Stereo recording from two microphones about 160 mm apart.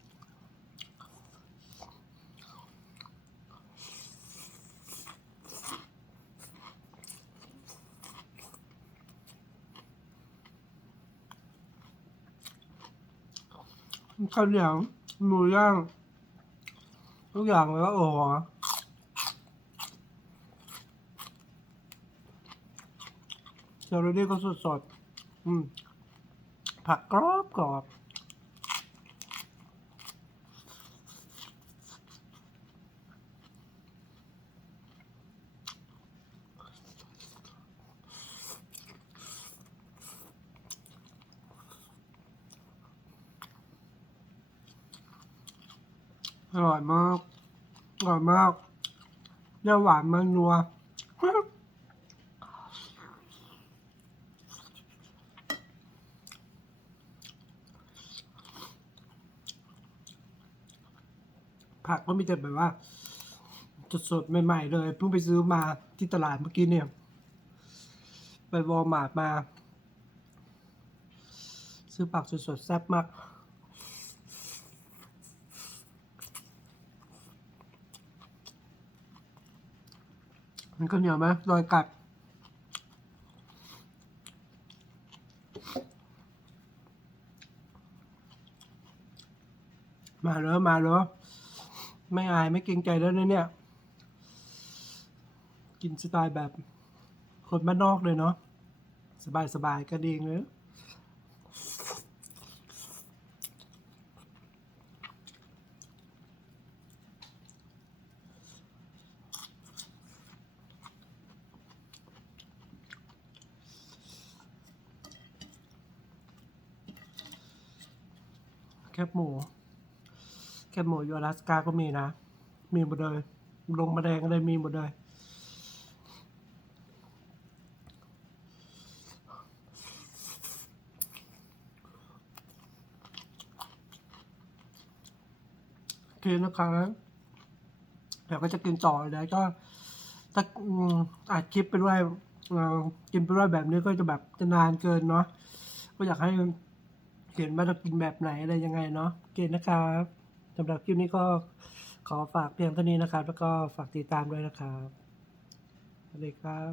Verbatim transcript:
ข้าวเหนียวหมูย่างทุกอย่างแล้วโอ้โหเจอร์ดี้ก็สดๆอืมผักกรอบกรอบอร่อยมากอร่อยมากเนื้อหวานมันนัวผักก็มีแต่แบบว่าสดๆใหม่ๆเลยเพิ่งไปซื้อมาที่ตลาดเมื่อกี้เนี่ยไปวอลมาร์ทมาซื้อผักสดๆแซ่บมากมันก็เหนียวไหมรอยกัดมาเลยมาเลยไม่อายไม่เกรงใจแล้วนะเนี่ยกินสไตล์แบบคนบ้านนอกเลยเนาะสบายๆกันเองเลยแคบหมูแคบหมูอยู่อลาสก้าก็มีนะมีหมดเลยลงมาแดงอะไรมีหมดเลยโอเคนะครับเดี๋ยวก็จะกินต่อแล้วก็ถ้าอัดคลิปไปด้วยกินไปด้วยแบบนี้ก็จะแบบจะนานเกินเนาะก็อยากให้เห็นว่าเรากินแบบไหนอะไรยังไงเนาะโอเคนะครับสำหรับคลิปนี้ก็ขอฝากเพียงเท่านี้นะครับแล้วก็ฝากติดตามด้วยนะครับสวัสดีครับ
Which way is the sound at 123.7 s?
5° left (ahead or behind).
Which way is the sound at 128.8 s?
5° left (ahead or behind).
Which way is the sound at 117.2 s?
20° right (ahead or behind).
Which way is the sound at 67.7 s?
Centre (ahead or behind).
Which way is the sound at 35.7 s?
5° left (ahead or behind).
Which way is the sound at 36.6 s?
5° left (ahead or behind).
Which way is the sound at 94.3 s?
5° left (ahead or behind).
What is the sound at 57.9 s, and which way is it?
Mechanisms, 10° left (ahead or behind).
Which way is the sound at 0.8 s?
5° left (ahead or behind).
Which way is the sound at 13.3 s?
10° left (ahead or behind).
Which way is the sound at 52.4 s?
5° left (ahead or behind).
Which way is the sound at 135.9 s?
10° left (ahead or behind).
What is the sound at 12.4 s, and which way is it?
Biting, 10° left (ahead or behind).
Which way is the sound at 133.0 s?
10° left (ahead or behind).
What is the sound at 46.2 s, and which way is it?
Speech, 5° left (ahead or behind).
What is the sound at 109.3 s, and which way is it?
Biting, 10° left (ahead or behind).